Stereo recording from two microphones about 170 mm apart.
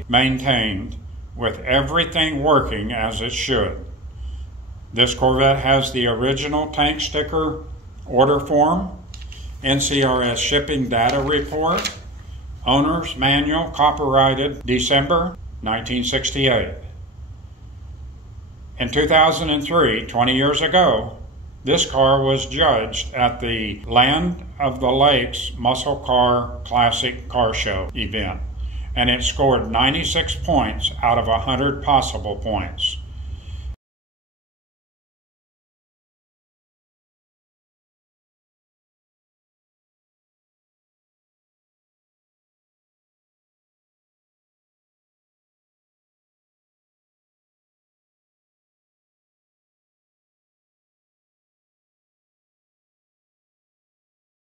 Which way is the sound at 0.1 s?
50° right (ahead or behind).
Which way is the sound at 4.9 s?
45° right (ahead or behind).